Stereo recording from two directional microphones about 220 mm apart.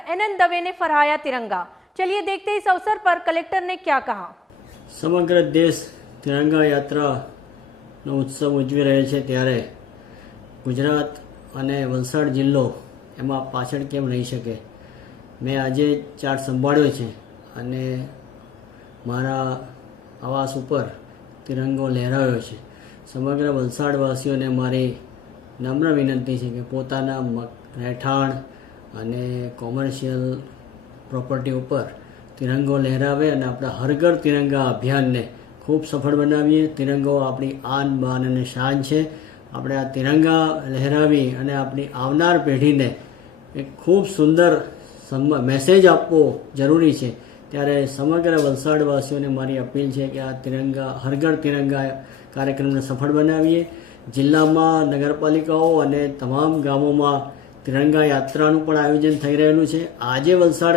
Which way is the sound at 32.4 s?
40° right (ahead or behind).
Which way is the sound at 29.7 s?
40° right (ahead or behind).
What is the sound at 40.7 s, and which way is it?
Speech, 40° right (ahead or behind).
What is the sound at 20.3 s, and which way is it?
Speech, 40° right (ahead or behind).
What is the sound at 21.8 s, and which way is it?
Speech, 40° right (ahead or behind).